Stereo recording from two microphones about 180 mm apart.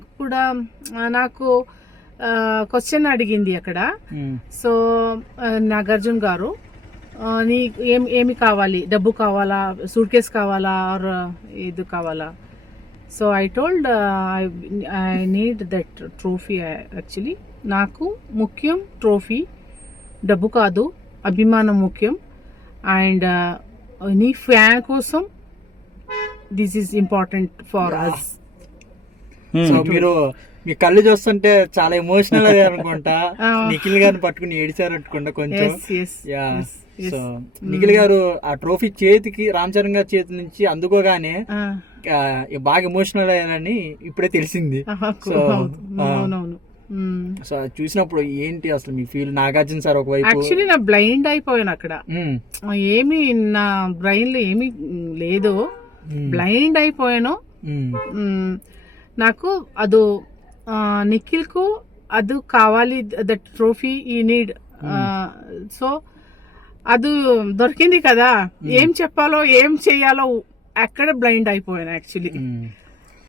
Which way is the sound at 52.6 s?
15° right (ahead or behind).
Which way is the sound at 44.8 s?
15° right (ahead or behind).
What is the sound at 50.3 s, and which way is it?
Speech, 15° right (ahead or behind).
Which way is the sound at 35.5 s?
15° right (ahead or behind).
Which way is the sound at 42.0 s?
50° right (ahead or behind).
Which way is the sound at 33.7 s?
50° right (ahead or behind).